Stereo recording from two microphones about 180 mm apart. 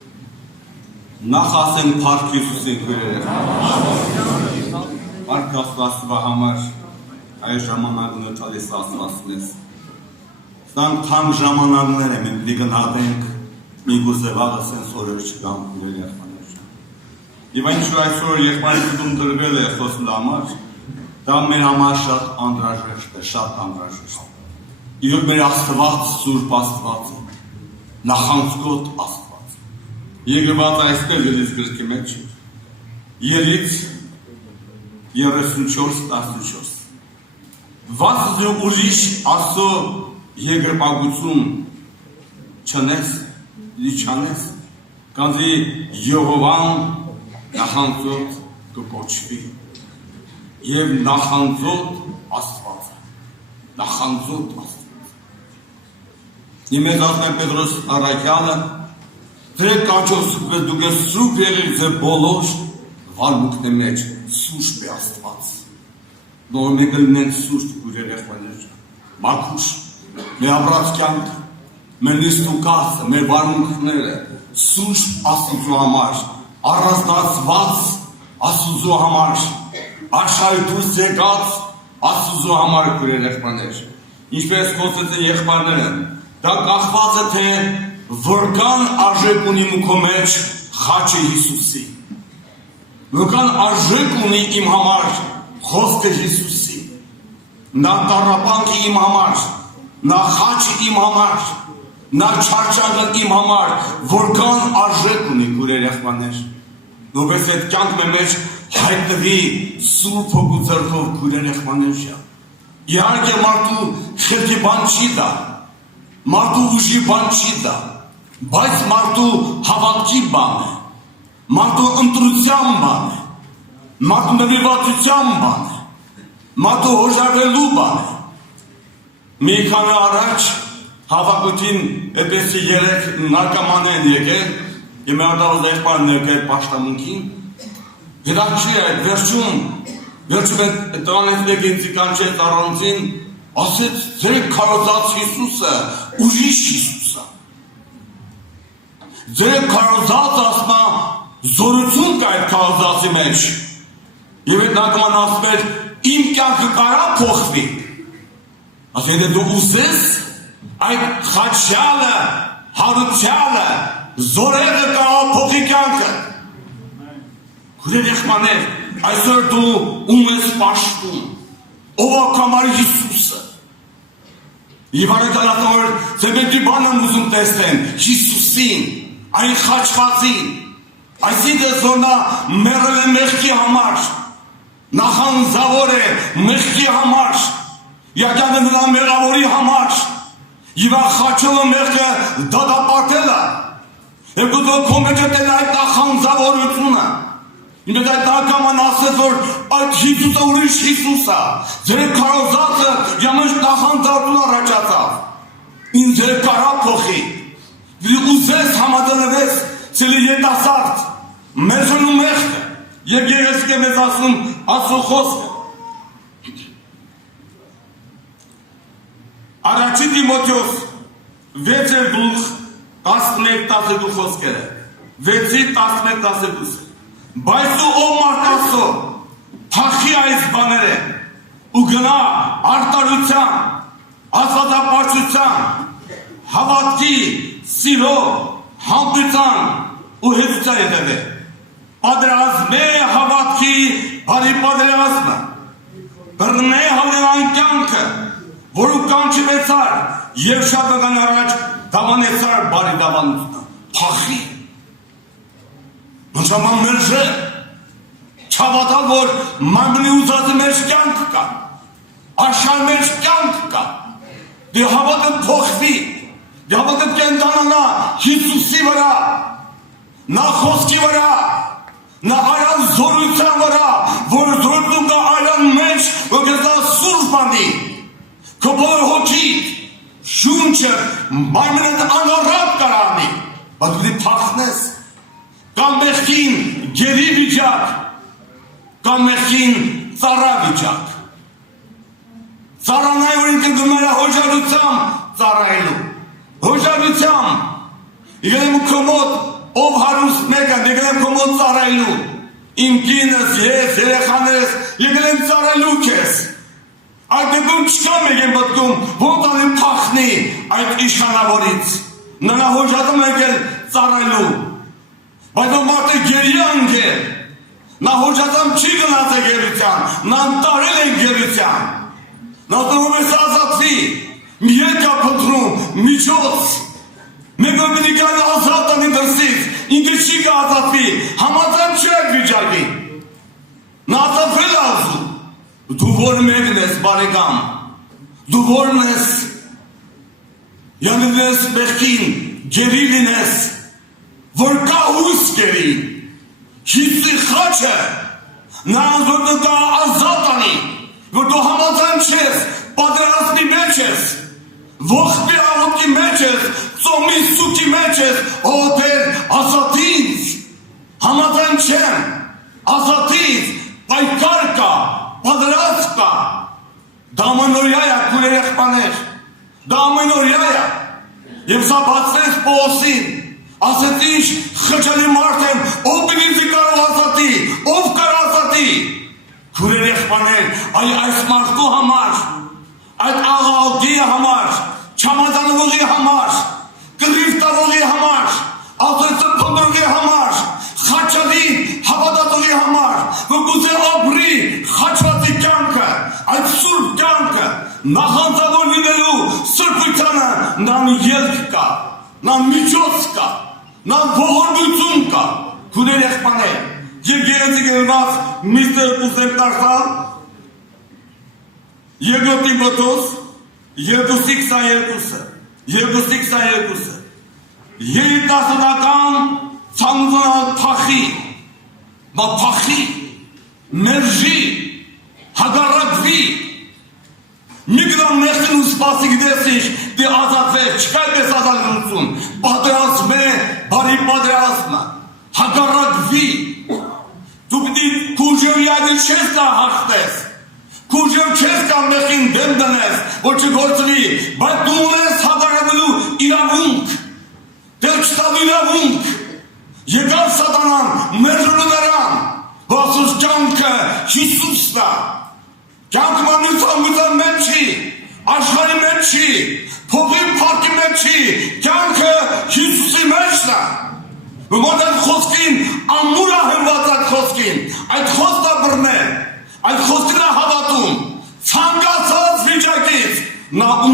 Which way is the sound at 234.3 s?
35° right (ahead or behind).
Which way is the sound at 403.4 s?
35° right (ahead or behind).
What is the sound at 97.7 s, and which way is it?
A man's voice, 30° right (ahead or behind).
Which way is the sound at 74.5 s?
30° right (ahead or behind).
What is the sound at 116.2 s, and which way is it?
A man's voice, 30° right (ahead or behind).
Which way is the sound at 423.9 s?
35° right (ahead or behind).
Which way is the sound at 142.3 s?
30° right (ahead or behind).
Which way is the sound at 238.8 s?
35° right (ahead or behind).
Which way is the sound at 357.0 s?
35° right (ahead or behind).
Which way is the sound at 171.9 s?
35° right (ahead or behind).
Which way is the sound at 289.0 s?
35° right (ahead or behind).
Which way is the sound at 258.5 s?
35° right (ahead or behind).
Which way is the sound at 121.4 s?
30° right (ahead or behind).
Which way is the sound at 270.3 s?
35° right (ahead or behind).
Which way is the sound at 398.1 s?
35° right (ahead or behind).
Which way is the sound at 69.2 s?
30° right (ahead or behind).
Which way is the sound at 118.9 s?
30° right (ahead or behind).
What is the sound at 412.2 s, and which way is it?
A man's voice, 35° right (ahead or behind).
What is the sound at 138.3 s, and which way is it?
A man's voice, 35° right (ahead or behind).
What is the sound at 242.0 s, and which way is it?
A man's voice, 35° right (ahead or behind).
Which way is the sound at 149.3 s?
35° right (ahead or behind).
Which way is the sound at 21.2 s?
30° right (ahead or behind).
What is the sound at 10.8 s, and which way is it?
A man's voice, 35° right (ahead or behind).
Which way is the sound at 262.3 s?
35° right (ahead or behind).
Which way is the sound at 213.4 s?
35° right (ahead or behind).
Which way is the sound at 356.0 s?
35° right (ahead or behind).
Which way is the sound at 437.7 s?
35° right (ahead or behind).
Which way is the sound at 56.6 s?
30° right (ahead or behind).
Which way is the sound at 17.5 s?
30° right (ahead or behind).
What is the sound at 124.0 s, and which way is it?
A man's voice, 35° right (ahead or behind).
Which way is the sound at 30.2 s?
30° right (ahead or behind).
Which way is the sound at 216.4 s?
35° right (ahead or behind).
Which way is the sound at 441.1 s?
35° right (ahead or behind).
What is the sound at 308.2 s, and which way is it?
Speech, 35° right (ahead or behind).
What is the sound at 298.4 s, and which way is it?
A man's voice, 35° right (ahead or behind).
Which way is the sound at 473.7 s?
35° right (ahead or behind).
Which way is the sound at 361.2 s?
35° right (ahead or behind).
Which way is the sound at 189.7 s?
35° right (ahead or behind).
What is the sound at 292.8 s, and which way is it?
A man's voice, 35° right (ahead or behind).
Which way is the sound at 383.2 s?
35° right (ahead or behind).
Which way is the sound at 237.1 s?
35° right (ahead or behind).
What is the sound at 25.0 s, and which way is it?
A man's voice, 30° right (ahead or behind).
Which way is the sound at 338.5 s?
35° right (ahead or behind).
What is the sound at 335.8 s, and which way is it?
A man's voice, 35° right (ahead or behind).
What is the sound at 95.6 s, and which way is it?
A man's voice, 35° right (ahead or behind).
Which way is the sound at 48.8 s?
30° right (ahead or behind).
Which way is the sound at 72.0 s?
30° right (ahead or behind).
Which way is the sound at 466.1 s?
35° right (ahead or behind).